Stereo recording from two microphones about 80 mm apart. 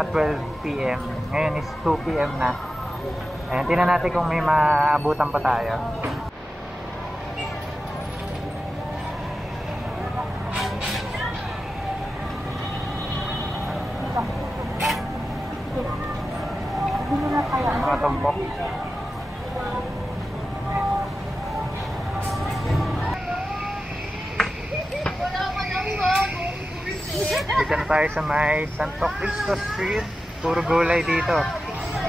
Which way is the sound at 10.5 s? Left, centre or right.
Centre.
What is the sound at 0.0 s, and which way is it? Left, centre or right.
Speech, centre.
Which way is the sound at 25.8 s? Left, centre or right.
Centre.